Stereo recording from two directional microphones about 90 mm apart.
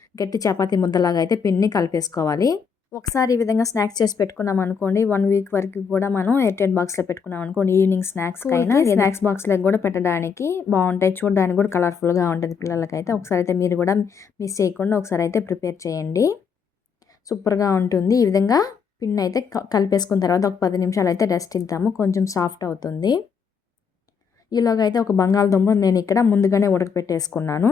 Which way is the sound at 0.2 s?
40° left (ahead or behind).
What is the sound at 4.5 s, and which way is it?
A woman's voice, 20° left (ahead or behind).